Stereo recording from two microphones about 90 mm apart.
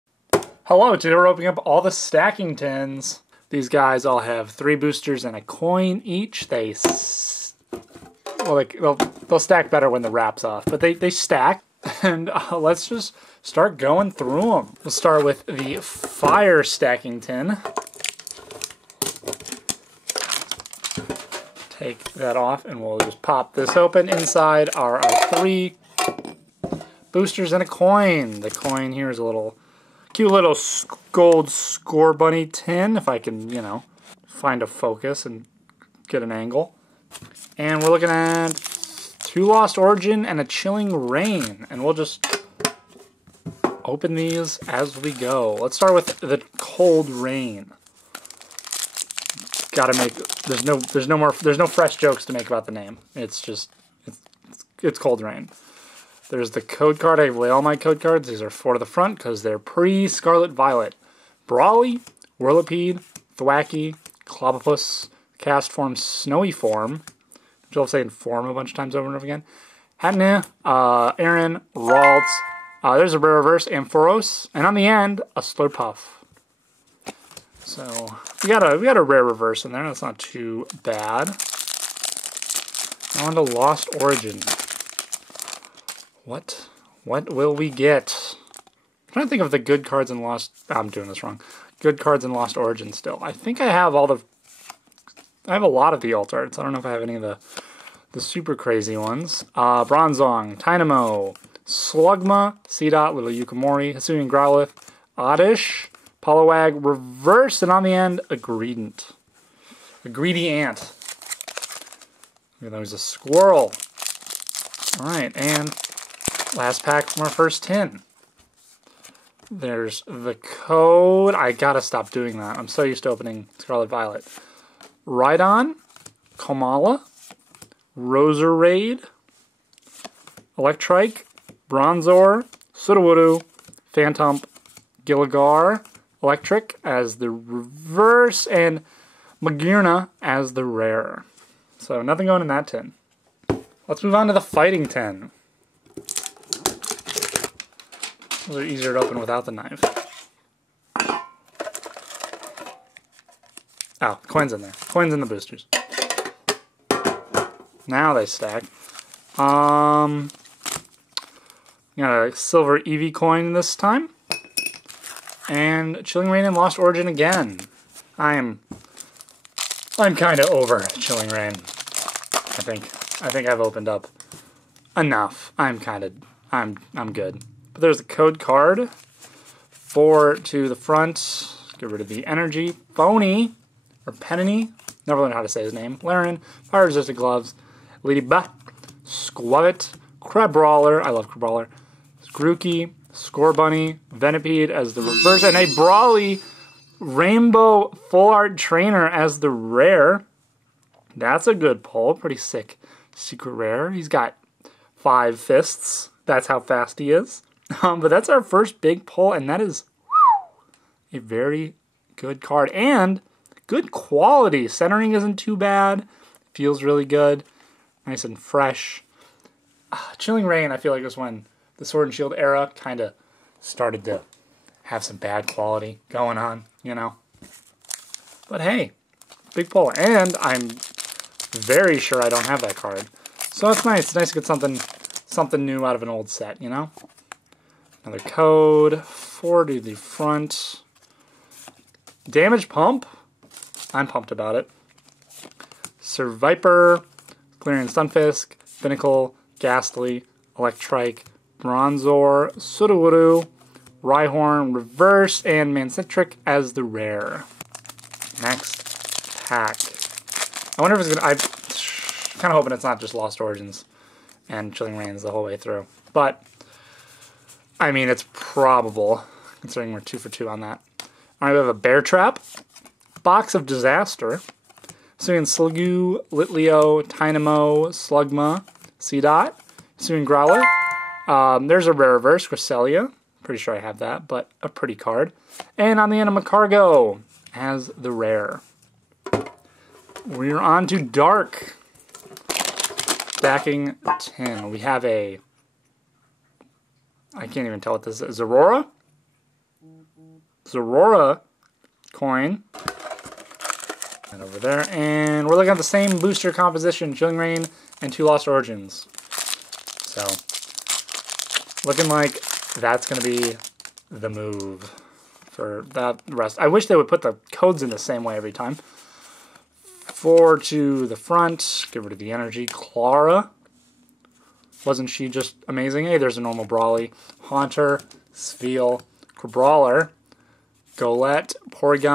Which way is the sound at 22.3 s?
15° right (ahead or behind).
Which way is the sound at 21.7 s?
5° right (ahead or behind).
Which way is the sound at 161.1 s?
10° right (ahead or behind).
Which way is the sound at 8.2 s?
10° left (ahead or behind).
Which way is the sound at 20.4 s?
55° right (ahead or behind).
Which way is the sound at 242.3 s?
5° right (ahead or behind).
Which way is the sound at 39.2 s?
10° right (ahead or behind).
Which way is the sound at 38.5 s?
20° right (ahead or behind).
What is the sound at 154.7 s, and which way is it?
Speech, 25° right (ahead or behind).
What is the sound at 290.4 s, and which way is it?
Speech, 10° right (ahead or behind).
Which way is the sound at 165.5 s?
10° right (ahead or behind).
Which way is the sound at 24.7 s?
10° right (ahead or behind).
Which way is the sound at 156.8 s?
25° left (ahead or behind).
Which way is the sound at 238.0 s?
10° right (ahead or behind).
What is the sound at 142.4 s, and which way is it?
Speech, 10° right (ahead or behind).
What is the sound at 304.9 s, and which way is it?
Speech, 5° right (ahead or behind).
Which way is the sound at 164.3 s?
40° left (ahead or behind).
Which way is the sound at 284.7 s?
5° right (ahead or behind).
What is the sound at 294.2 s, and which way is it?
Speech, 5° right (ahead or behind).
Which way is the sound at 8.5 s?
15° right (ahead or behind).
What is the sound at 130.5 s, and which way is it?
Speech, 15° right (ahead or behind).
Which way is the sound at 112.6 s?
5° right (ahead or behind).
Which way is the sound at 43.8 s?
10° right (ahead or behind).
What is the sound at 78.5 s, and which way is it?
Speech, 5° right (ahead or behind).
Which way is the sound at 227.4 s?
30° right (ahead or behind).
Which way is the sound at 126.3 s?
10° right (ahead or behind).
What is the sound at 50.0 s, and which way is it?
Speech, 5° left (ahead or behind).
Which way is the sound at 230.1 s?
10° left (ahead or behind).